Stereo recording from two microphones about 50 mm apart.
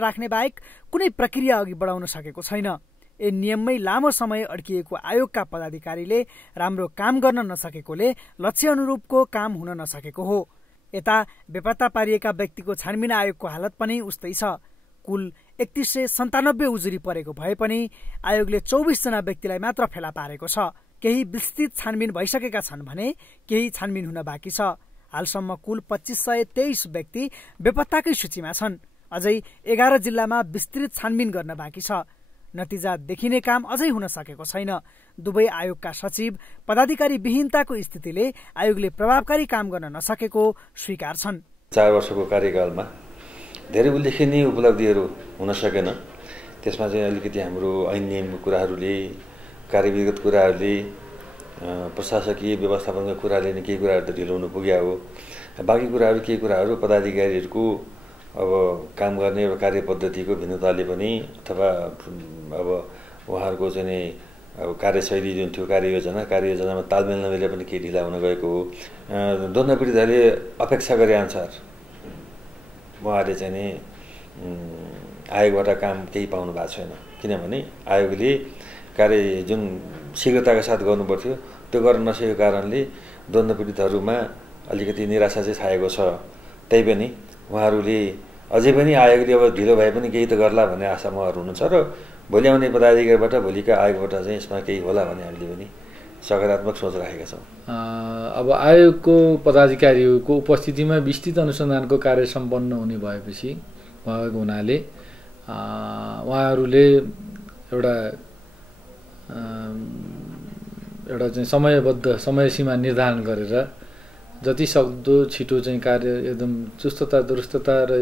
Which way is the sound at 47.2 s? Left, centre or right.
Right.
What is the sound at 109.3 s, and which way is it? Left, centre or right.
Speech, centre.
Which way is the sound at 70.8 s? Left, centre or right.
Right.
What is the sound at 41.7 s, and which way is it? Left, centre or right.
A man's voice, right.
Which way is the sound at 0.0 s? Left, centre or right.
Left.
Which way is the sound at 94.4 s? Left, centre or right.
Right.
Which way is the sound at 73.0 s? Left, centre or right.
Right.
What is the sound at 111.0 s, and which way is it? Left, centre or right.
Speech, right.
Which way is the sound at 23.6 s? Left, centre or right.
Left.